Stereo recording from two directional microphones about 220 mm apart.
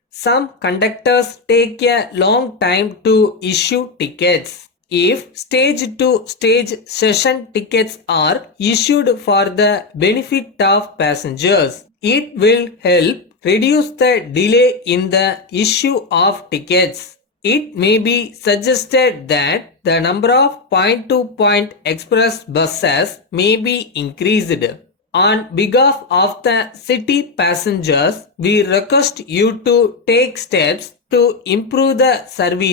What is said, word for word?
Some conductors take a long time to issue tickets. If stage to stage session tickets are issued for the benefit of passengers, it will help reduce the delay in the issue of tickets. It may be suggested that the number of point-to-point express buses may be increased. On behalf of the city passengers, we request you to take steps to improve the service.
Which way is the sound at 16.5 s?
50° left (ahead or behind).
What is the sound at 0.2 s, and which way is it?
Speech, 50° left (ahead or behind).